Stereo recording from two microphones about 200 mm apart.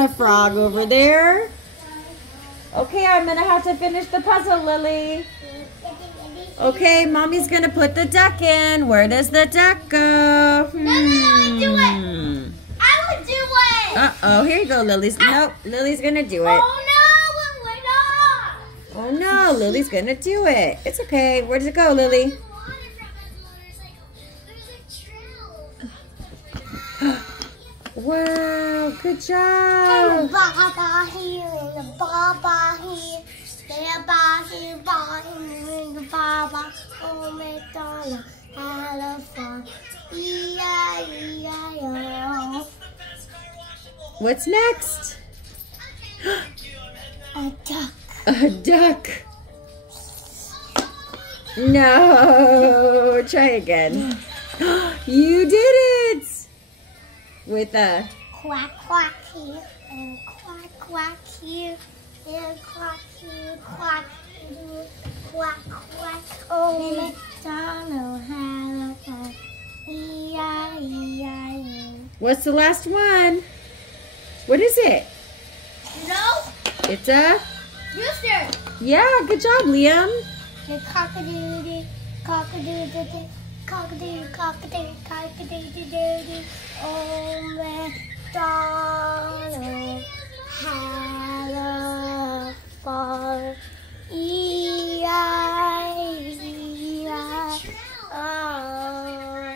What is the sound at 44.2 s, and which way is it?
A woman's voice, 40° left (ahead or behind).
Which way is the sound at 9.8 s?
50° left (ahead or behind).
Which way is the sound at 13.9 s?
85° left.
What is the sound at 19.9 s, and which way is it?
Child singing, 50° left (ahead or behind).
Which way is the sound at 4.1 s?
35° left (ahead or behind).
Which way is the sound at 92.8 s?
15° left (ahead or behind).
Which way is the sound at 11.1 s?
65° left (ahead or behind).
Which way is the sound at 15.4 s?
55° left (ahead or behind).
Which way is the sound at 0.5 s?
35° left (ahead or behind).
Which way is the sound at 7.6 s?
90° left.